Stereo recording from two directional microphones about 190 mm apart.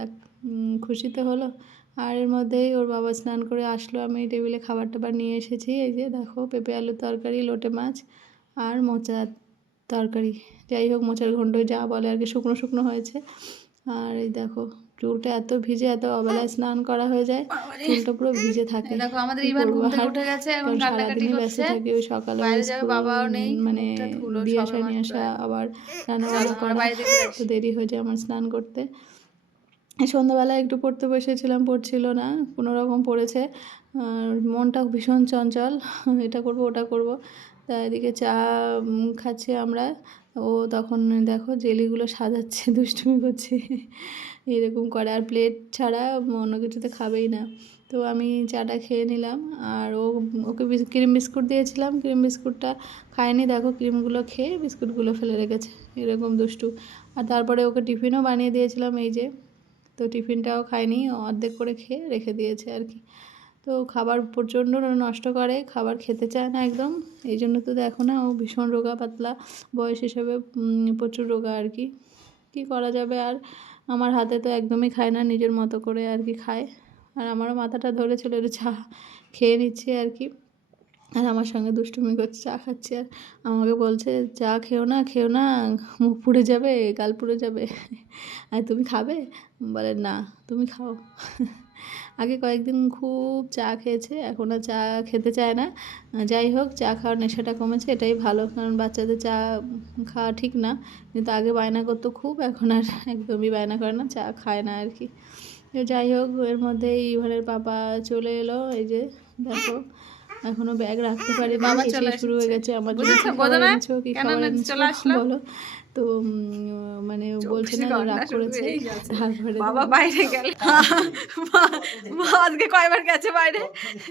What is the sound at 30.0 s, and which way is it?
A woman's voice, 35° right (ahead or behind).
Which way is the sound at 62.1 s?
40° right (ahead or behind).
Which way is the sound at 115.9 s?
35° right (ahead or behind).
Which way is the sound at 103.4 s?
40° right (ahead or behind).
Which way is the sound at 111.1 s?
10° left (ahead or behind).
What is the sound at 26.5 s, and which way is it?
A woman's voice, 5° right (ahead or behind).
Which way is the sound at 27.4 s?
35° right (ahead or behind).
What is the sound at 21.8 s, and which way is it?
A woman's voice, 35° right (ahead or behind).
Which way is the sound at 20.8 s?
Centre (ahead or behind).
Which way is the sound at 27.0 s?
10° left (ahead or behind).